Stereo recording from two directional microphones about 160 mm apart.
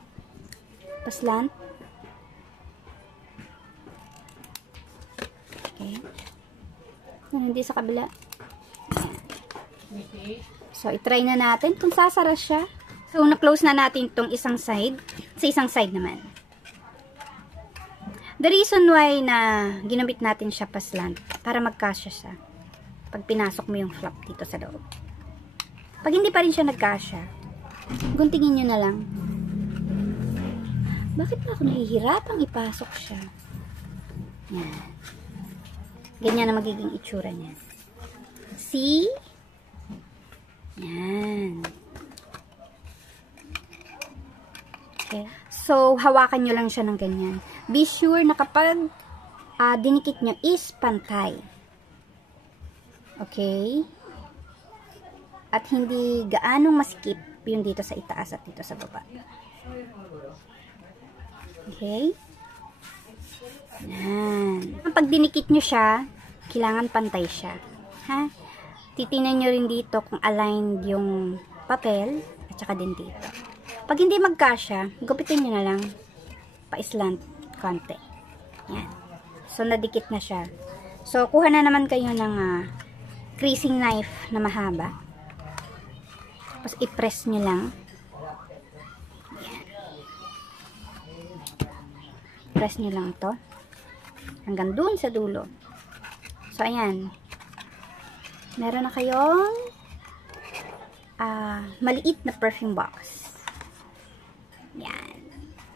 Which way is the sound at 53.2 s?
25° right (ahead or behind).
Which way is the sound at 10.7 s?
25° right (ahead or behind).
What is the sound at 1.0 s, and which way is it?
A woman's voice, 30° right (ahead or behind).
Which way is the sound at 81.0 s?
5° left (ahead or behind).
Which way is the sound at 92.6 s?
15° right (ahead or behind).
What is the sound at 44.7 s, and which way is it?
A woman's voice, 10° right (ahead or behind).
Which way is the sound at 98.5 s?
15° right (ahead or behind).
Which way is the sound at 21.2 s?
10° right (ahead or behind).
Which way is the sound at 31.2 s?
35° right (ahead or behind).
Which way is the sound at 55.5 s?
25° right (ahead or behind).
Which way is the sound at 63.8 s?
15° right (ahead or behind).